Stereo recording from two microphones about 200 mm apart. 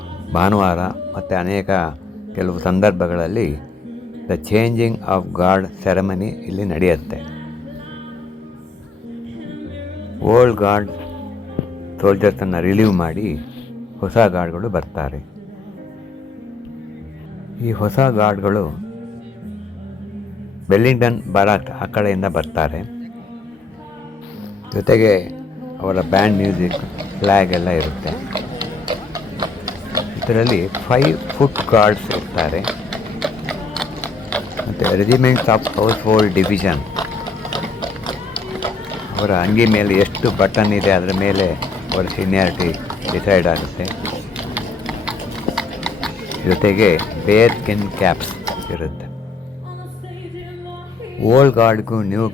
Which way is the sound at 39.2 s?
15° left (ahead or behind).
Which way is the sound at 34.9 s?
10° left (ahead or behind).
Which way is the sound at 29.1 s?
20° right (ahead or behind).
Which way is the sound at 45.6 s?
Centre (ahead or behind).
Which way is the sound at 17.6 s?
10° left (ahead or behind).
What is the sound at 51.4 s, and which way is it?
Speech, 10° left (ahead or behind).